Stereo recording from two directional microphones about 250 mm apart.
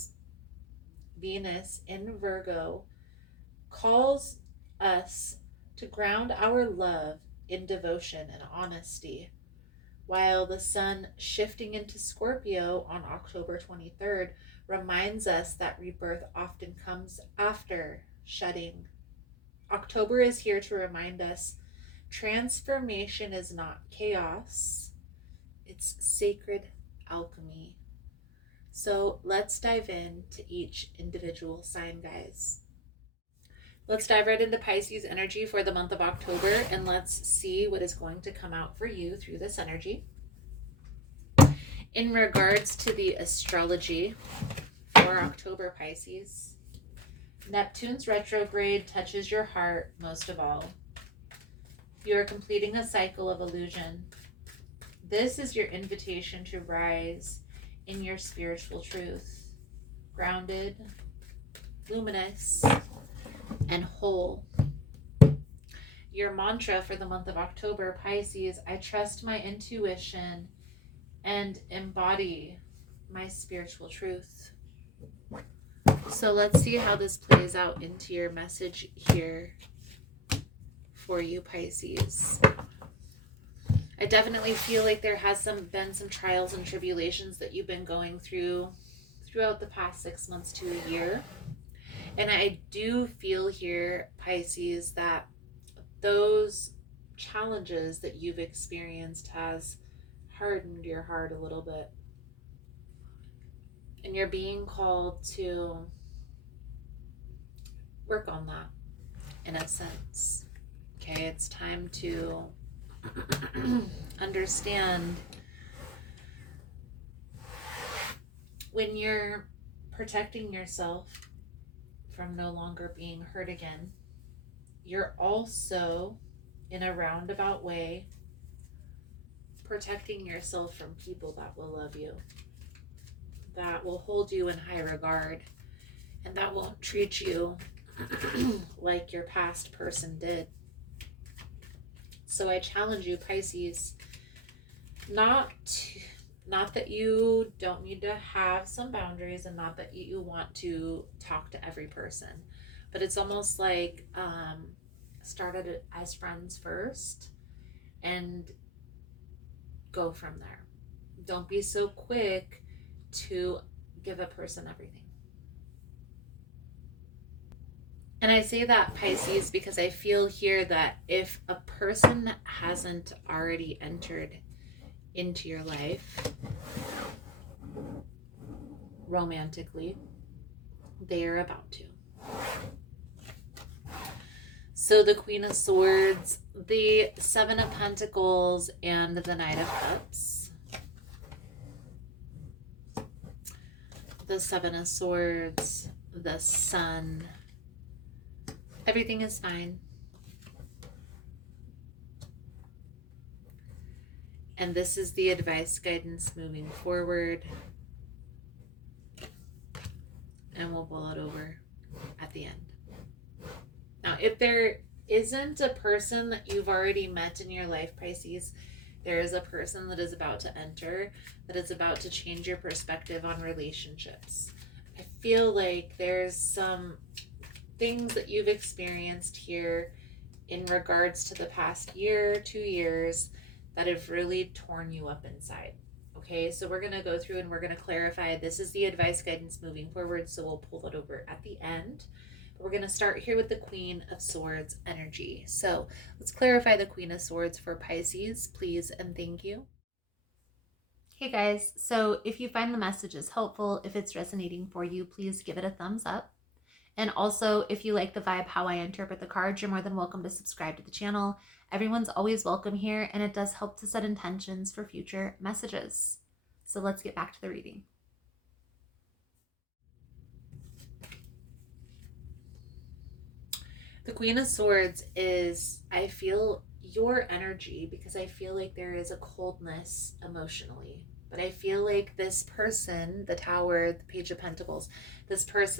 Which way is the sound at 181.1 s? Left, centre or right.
Right.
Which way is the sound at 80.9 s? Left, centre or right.
Right.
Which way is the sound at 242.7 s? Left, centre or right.
Right.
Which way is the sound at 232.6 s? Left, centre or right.
Right.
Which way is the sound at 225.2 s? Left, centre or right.
Right.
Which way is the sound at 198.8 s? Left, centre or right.
Right.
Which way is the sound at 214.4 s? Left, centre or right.
Right.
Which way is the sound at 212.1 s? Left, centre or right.
Right.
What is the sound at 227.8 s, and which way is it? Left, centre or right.
A woman's voice, right.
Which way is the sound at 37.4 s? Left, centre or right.
Right.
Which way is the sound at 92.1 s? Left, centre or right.
Right.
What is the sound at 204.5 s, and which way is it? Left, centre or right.
A woman's voice, right.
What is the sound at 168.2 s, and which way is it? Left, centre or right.
Speech, right.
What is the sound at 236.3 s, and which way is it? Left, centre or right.
A woman's voice, right.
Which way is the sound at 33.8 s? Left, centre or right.
Right.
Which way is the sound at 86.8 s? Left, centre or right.
Right.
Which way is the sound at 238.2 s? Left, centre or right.
Right.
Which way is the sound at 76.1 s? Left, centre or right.
Right.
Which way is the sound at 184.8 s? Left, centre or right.
Right.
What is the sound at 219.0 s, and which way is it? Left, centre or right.
A woman's voice, right.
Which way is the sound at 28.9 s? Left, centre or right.
Right.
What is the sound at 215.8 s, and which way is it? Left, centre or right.
A woman's voice, right.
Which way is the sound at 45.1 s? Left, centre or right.
Right.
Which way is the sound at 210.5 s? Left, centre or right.
Right.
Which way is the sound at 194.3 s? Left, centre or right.
Right.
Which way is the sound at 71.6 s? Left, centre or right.
Right.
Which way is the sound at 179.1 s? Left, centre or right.
Right.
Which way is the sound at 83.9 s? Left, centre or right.
Right.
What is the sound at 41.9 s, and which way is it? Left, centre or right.
A woman's voice, right.